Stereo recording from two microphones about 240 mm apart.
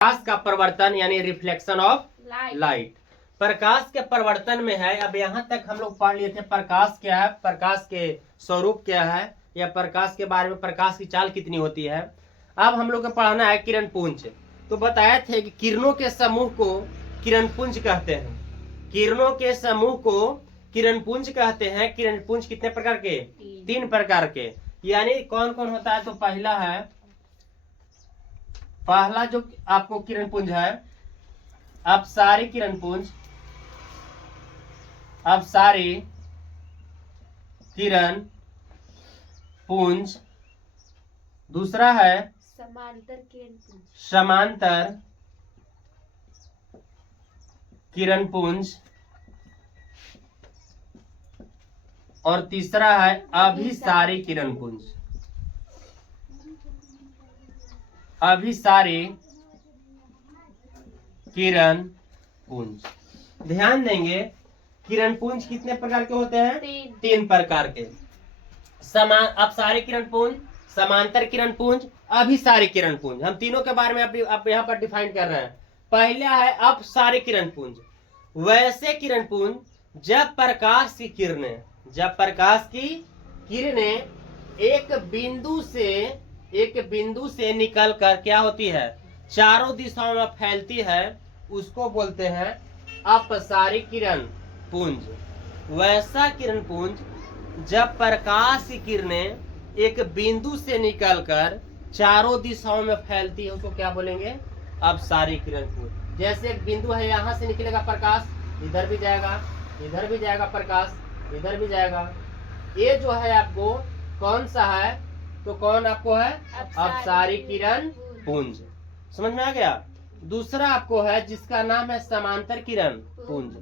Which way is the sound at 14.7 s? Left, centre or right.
Centre.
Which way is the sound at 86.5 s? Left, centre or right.
Centre.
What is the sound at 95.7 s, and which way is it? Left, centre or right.
Speech, left.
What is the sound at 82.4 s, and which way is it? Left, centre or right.
Speech, centre.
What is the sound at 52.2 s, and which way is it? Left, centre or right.
Speech, centre.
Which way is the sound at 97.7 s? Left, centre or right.
Centre.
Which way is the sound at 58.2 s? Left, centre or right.
Centre.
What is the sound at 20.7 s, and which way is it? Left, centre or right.
Speech, centre.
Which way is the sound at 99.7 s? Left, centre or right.
Centre.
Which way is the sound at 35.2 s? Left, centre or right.
Centre.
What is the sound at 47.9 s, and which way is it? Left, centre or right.
A man's voice, centre.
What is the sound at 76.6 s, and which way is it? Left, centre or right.
Speech, left.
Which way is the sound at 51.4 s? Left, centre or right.
Centre.